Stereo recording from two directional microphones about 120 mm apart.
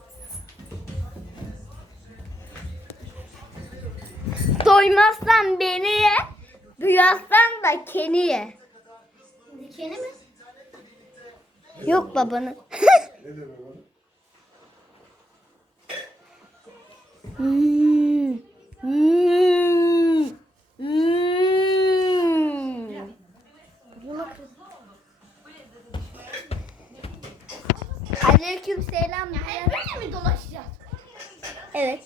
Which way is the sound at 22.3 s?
15° left (ahead or behind).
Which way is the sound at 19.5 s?
20° left (ahead or behind).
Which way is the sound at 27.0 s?
50° left (ahead or behind).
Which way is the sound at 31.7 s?
15° right (ahead or behind).